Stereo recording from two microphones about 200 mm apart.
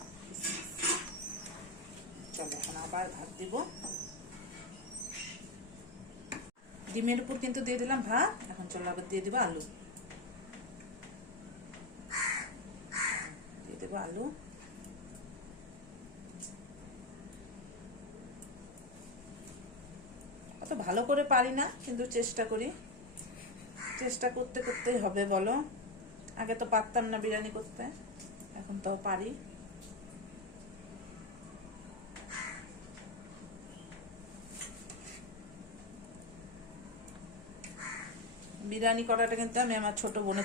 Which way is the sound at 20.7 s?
40° right (ahead or behind).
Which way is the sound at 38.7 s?
40° right (ahead or behind).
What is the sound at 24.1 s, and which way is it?
Speech, 40° right (ahead or behind).